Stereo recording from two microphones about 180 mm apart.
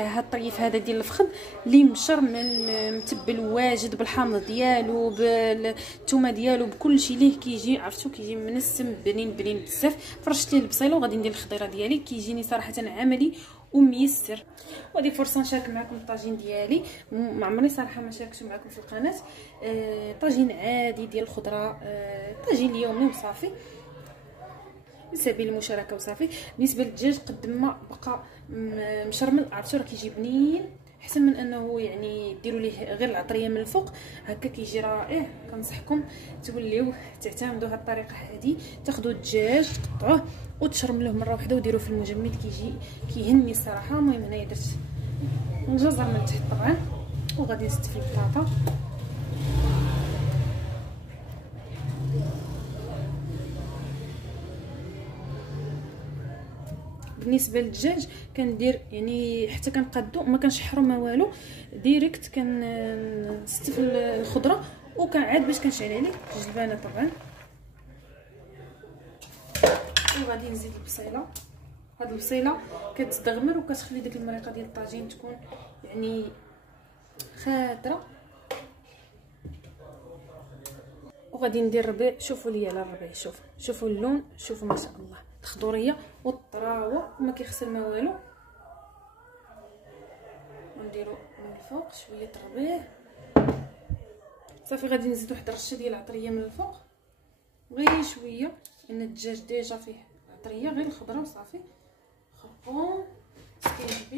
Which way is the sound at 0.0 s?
Centre (ahead or behind).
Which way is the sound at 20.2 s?
60° right (ahead or behind).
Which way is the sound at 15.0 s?
50° right (ahead or behind).